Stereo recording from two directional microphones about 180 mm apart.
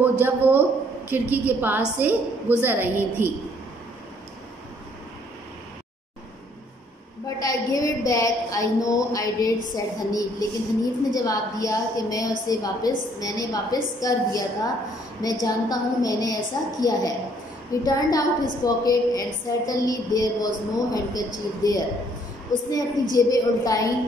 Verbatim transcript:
जब वो खिड़की के पास से गुजर रही थी। But I give it back, I know I did, said Hanif. लेकिन हनीफ ने जवाब दिया कि मैं उसे वापस मैंने वापस कर दिया था, मैं जानता हूँ मैंने ऐसा किया है। He turned out his pocket and certainly there was no handkerchief there. उसने अपनी जेबें उल्टाई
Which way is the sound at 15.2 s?
20° left (ahead or behind).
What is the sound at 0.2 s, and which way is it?
A woman's voice, 10° right (ahead or behind).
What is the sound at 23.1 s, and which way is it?
A woman's voice, 20° left (ahead or behind).